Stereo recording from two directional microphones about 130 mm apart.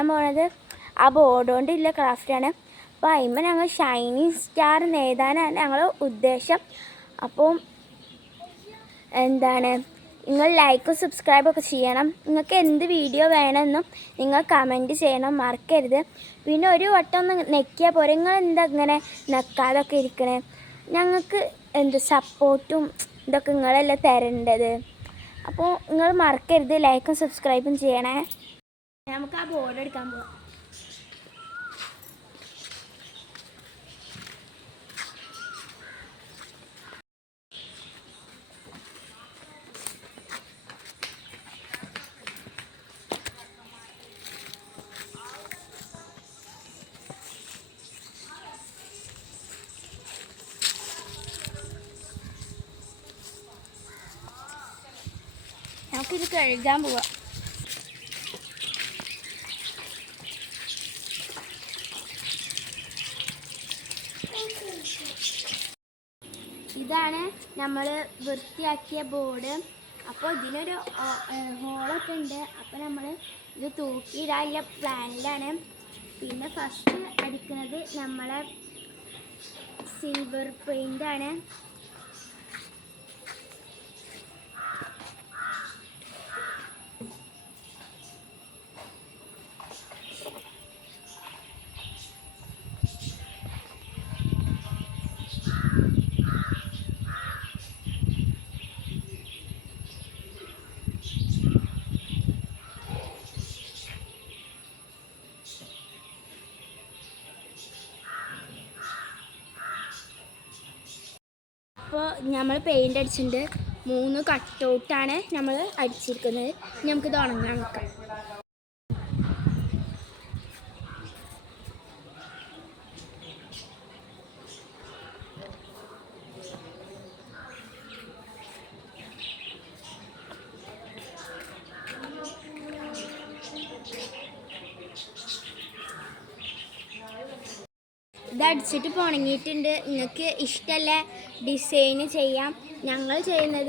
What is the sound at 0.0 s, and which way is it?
A woman's voice, 20° right (ahead or behind).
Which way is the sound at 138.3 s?
20° right (ahead or behind).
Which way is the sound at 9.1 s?
20° right (ahead or behind).